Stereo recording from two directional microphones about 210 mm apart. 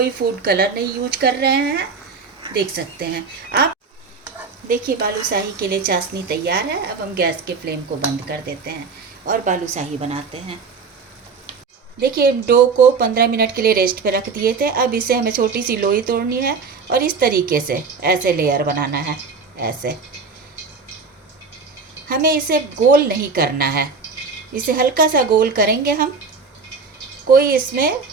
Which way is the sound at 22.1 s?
45° right (ahead or behind).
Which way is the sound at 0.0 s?
50° right (ahead or behind).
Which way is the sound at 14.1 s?
45° right (ahead or behind).